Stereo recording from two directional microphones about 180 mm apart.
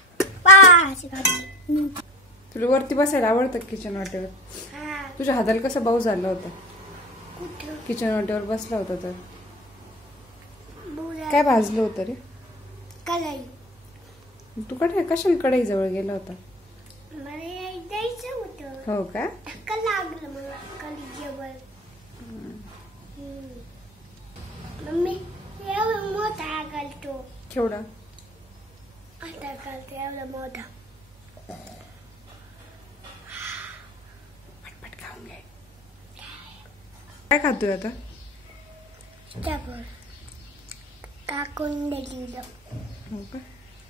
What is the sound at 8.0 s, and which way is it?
A woman's voice, 10° left (ahead or behind).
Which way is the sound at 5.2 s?
20° left (ahead or behind).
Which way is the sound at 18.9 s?
10° left (ahead or behind).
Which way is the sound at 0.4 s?
40° left (ahead or behind).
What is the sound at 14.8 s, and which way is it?
A woman's voice, 10° left (ahead or behind).